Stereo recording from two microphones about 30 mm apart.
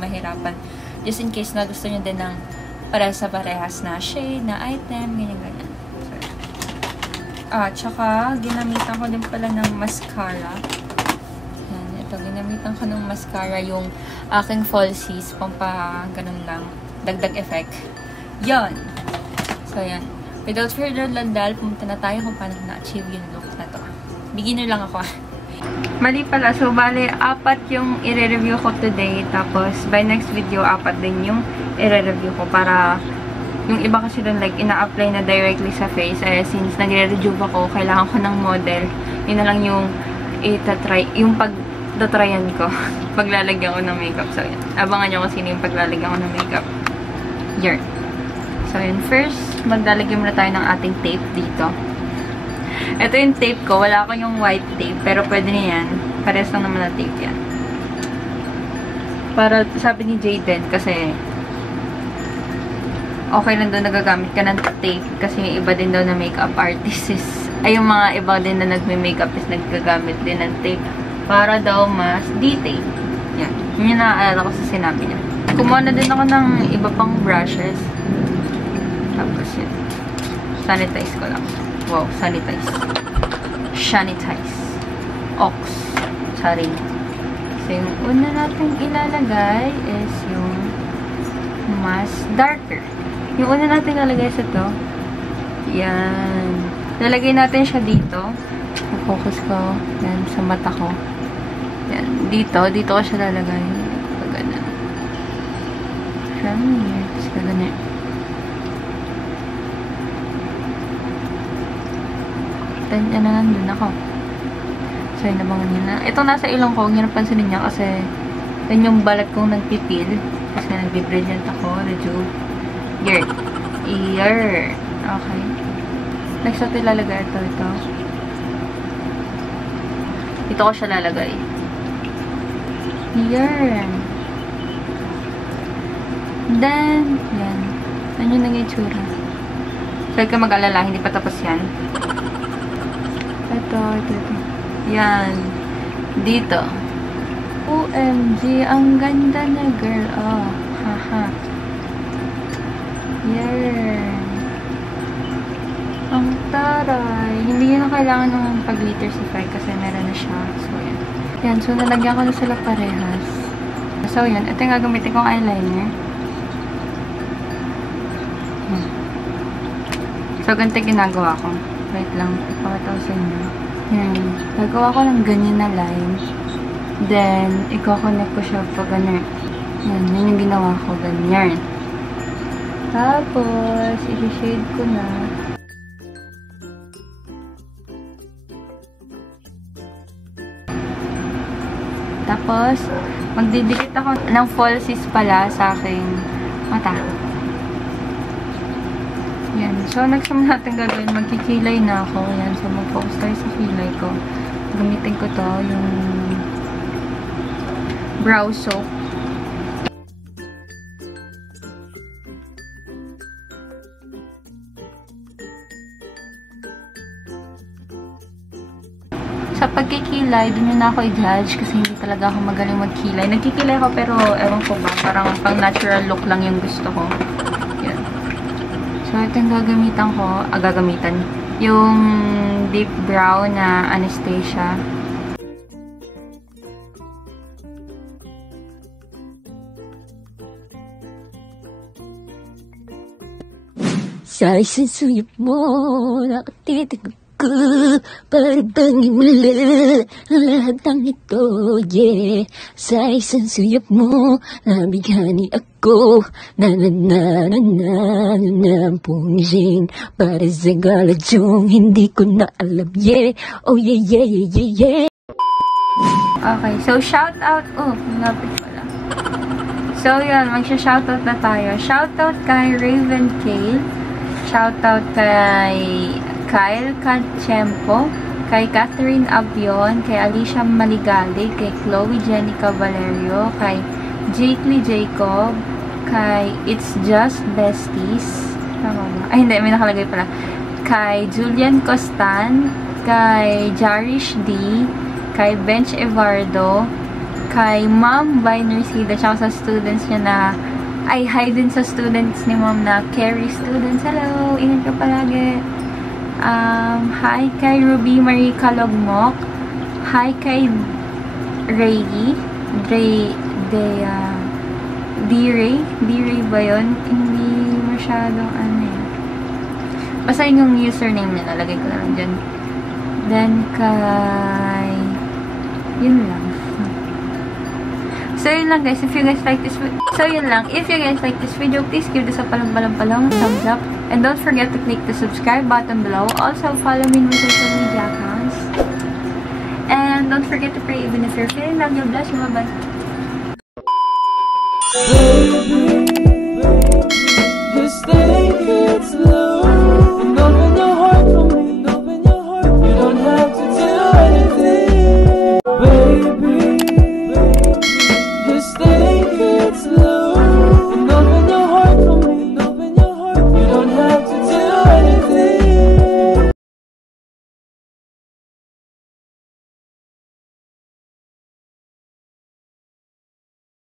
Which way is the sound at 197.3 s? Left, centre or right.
Centre.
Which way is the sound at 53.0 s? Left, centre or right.
Centre.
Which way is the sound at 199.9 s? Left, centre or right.
Centre.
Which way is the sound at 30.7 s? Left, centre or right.
Centre.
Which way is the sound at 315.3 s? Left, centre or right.
Centre.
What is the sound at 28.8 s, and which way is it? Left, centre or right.
A woman's voice, centre.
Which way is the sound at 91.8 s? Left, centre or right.
Centre.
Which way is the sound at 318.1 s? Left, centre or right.
Centre.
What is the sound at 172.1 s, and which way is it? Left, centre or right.
A woman's voice, right.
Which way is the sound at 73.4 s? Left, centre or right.
Centre.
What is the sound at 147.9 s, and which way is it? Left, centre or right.
Speech, centre.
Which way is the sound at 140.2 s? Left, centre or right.
Centre.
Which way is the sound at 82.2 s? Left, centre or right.
Centre.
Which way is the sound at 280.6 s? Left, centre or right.
Centre.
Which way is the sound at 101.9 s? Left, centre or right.
Centre.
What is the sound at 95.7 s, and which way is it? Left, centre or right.
A woman's voice, centre.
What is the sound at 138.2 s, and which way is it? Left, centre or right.
Speech, centre.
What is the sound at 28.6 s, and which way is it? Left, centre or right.
A woman's voice, centre.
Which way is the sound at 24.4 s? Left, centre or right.
Centre.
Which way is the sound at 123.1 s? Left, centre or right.
Centre.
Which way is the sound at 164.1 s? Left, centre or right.
Centre.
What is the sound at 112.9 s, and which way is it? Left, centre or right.
Speech, centre.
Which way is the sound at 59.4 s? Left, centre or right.
Centre.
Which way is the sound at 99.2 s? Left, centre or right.
Centre.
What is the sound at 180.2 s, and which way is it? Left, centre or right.
A woman's voice, right.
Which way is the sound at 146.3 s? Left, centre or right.
Centre.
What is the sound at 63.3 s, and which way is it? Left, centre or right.
A woman's voice, centre.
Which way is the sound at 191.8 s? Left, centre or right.
Centre.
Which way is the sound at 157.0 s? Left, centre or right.
Centre.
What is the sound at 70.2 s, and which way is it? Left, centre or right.
Speech, centre.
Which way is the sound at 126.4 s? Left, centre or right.
Centre.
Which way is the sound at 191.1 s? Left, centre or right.
Right.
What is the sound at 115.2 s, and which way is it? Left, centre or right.
Speech, centre.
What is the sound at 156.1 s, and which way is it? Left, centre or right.
Speech, centre.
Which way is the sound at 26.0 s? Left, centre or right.
Centre.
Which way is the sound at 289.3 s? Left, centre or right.
Centre.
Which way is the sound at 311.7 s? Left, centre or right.
Centre.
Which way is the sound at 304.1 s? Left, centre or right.
Centre.